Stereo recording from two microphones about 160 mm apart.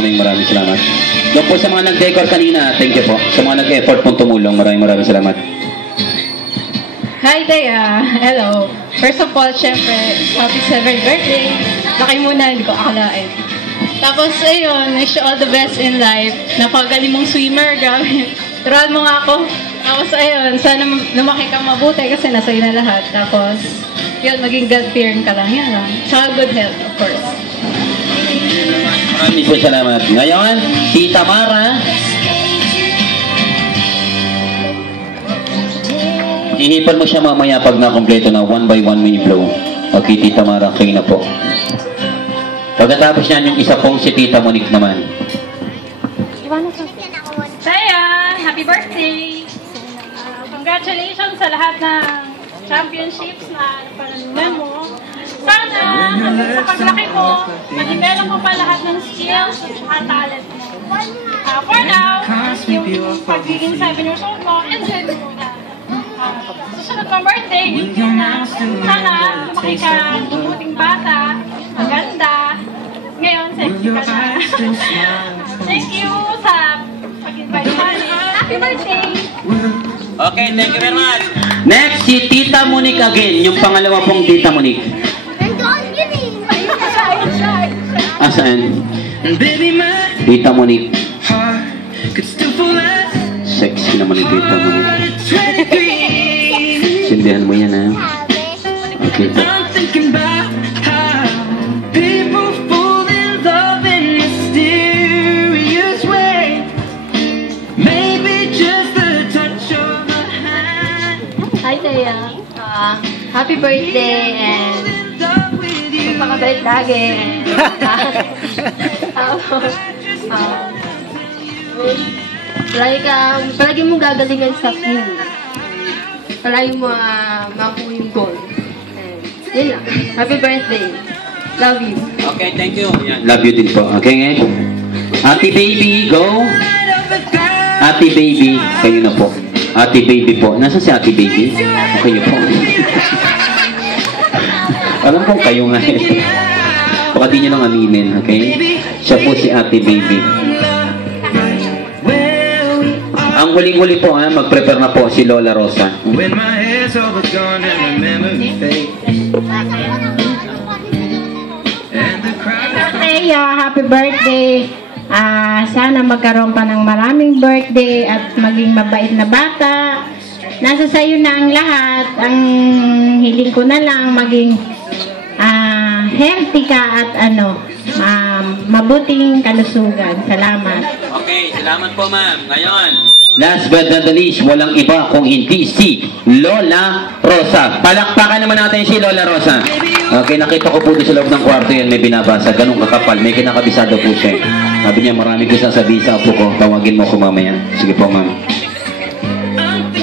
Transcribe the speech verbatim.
Maraming salamat. Doon po sa mga nag-decor kanina, thank you po. Sa mga nag-effort pong tumulong, maraming maraming salamat. Hi, Dea. Hello. First of all, syempre, happy seventh birthday. Laki muna, hindi ko akalain. Tapos, ayun, wish you all the best in life. Napagaling mong swimmer, grabe. Turuan mo nga ako. Tapos, ayun, sana lumaki kang mabuti kasi nasa iyo na lahat. Tapos, yun, maging God-fearing ka lang. Yan lang. Saka good health, of course. Maraming po salamat. Ngayon, si Tamara. Ihipan mo siya mamaya pag na-kompleto na one by one may blow. Okay, Tita Mara, kayo na po. Pagkatapos yan, yung isa pong si Tita Monique naman. Saya, happy birthday! Congratulations sa lahat ng championships na napanalunan mo. Sana, hanggang sa paglaki mo, mag-develop mo pa lahat ng skills at talent mo. Uh, for now, yung pagiging seven years old mo, enjoy mo muna. Uh, susunod mong birthday, yung na, sana, lumaki ka mabuting bata, maganda. Ngayon, sexy ka na. Thank you sa pag-invite namin. Happy birthday! Okay, thank you very much. Next, si Tita Monique again. Yung pangalawa pong Tita Monique. Asan? Tita Monique. Sexy naman yung Tita Monique. Sindihan mo yan, ha? Okay. Hi, Taya. Uh, happy birthday and magpakabait lagi. Tapos, uh, like, um, palagi mong gagalingan sa swim. Palagi mo uh, makuha yung goal. And, yun lang. Happy birthday. Love you. Okay, thank you. Love you din po. Okay, ngayon. Ate Baby, go. Ate Baby, kayo na po. Ate Baby po. Nasaan si Ate Baby? Okay po. Alam ko kayo nga eh. Baka di nyo nang aminin, okay? Siya po si Ate Baby. Ang huling-huli po, ha, mag-prepare na po si Lola Rosa. Teya, happy birthday! Uh, sana magkaroon pa ng maraming birthday at maging mabait na bata. Nasa sayo na ang lahat. Ang hiling ko na lang maging uh, healthy ka at ano, uh, mabuting kalusugan. Salamat. Okay, salamat po ma'am. Ngayon, last but not the least, walang iba kung hindi si Lola Rosa. Palakpakan naman natin si Lola Rosa. Okay, nakita ko po doon sa loob ng kwarto yan, may binabasa, ganun kakapal, may kinakabisado po siya. Sabi niya, marami ko sasabihin sa apo ko, tawagin mo ko mamaya. Sige po, ma'am.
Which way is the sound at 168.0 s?
55° left (ahead or behind).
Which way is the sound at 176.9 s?
55° left (ahead or behind).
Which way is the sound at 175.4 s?
60° left (ahead or behind).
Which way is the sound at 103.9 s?
55° left (ahead or behind).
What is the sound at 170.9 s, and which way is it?
Music, 60° left (ahead or behind).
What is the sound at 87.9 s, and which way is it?
Music, 55° left (ahead or behind).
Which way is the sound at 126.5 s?
60° left (ahead or behind).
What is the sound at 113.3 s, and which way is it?
A woman's voice, 55° left (ahead or behind).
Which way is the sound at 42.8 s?
55° left (ahead or behind).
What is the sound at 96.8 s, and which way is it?
Music, 55° left (ahead or behind).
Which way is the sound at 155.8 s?
55° left (ahead or behind).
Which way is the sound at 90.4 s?
55° left (ahead or behind).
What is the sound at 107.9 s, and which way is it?
Music, 60° left (ahead or behind).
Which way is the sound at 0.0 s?
60° left (ahead or behind).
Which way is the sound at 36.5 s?
55° left (ahead or behind).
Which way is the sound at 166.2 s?
40° left (ahead or behind).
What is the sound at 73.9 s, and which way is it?
Speech, 50° left (ahead or behind).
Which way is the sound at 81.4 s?
55° left (ahead or behind).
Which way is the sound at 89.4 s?
55° left (ahead or behind).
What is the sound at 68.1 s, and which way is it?
Speech, 55° left (ahead or behind).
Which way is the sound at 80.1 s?
30° left (ahead or behind).